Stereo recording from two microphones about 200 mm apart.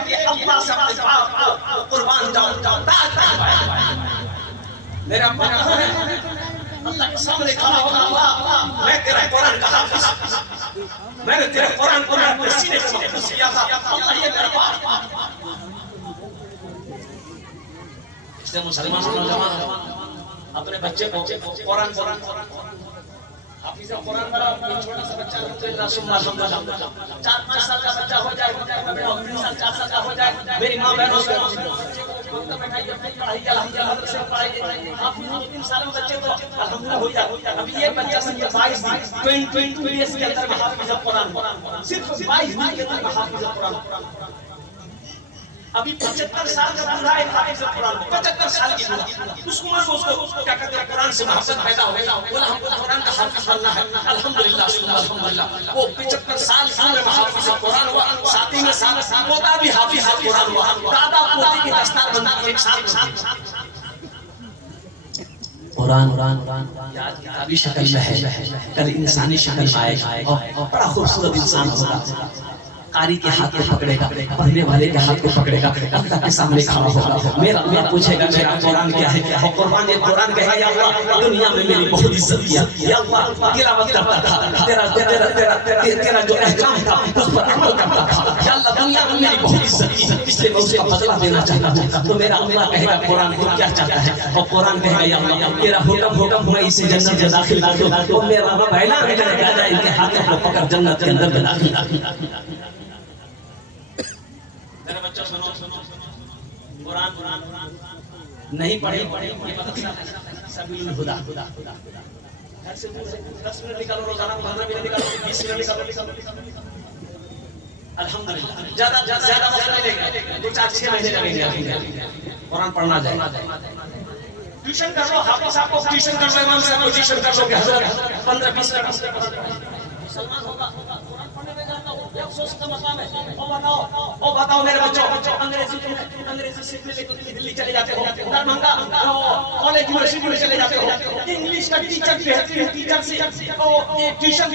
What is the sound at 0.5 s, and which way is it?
Speech, 15° right (ahead or behind).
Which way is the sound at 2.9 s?
15° right (ahead or behind).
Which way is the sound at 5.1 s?
15° right (ahead or behind).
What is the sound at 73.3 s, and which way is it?
Speech, 15° right (ahead or behind).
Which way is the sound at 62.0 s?
15° right (ahead or behind).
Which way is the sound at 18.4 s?
15° right (ahead or behind).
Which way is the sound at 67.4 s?
15° right (ahead or behind).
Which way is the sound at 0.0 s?
15° right (ahead or behind).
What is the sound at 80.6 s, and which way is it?
Speech, 15° right (ahead or behind).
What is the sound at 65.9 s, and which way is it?
Speech, 15° right (ahead or behind).